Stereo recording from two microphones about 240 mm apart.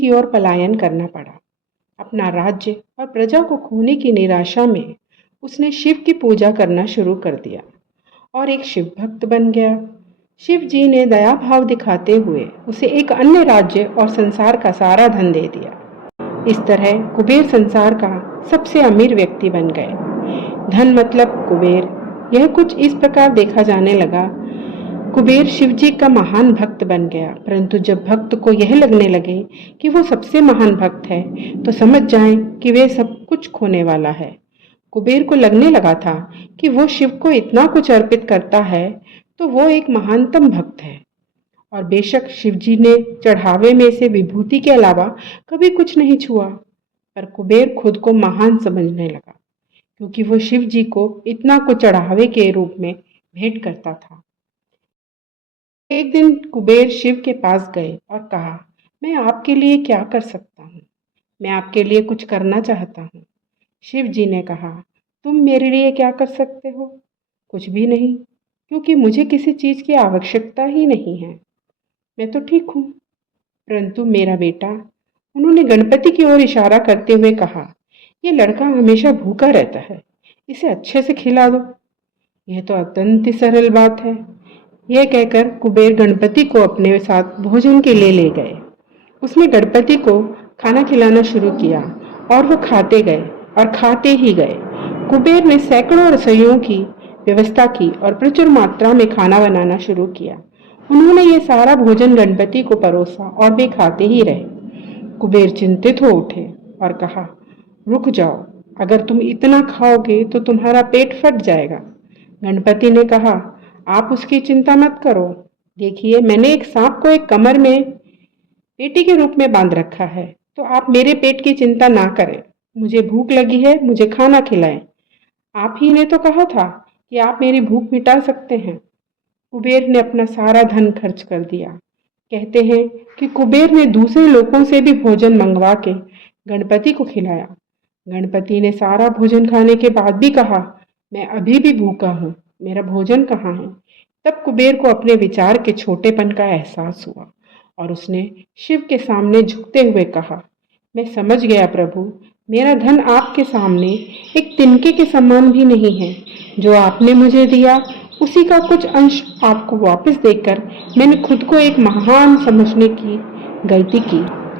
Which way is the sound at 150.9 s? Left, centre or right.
Right.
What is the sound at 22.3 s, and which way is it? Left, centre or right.
A woman's voice, right.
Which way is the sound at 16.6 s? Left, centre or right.
Right.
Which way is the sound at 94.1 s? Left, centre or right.
Right.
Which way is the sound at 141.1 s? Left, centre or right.
Right.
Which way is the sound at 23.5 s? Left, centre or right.
Right.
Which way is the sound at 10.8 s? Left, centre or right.
Right.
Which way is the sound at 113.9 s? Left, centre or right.
Right.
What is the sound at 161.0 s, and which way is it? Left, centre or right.
A woman's voice, right.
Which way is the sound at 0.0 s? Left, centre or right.
Right.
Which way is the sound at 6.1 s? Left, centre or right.
Right.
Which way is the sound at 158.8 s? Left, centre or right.
Right.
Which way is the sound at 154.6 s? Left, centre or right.
Right.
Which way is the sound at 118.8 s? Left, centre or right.
Right.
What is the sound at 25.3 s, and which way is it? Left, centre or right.
A woman's voice, right.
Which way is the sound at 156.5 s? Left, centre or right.
Right.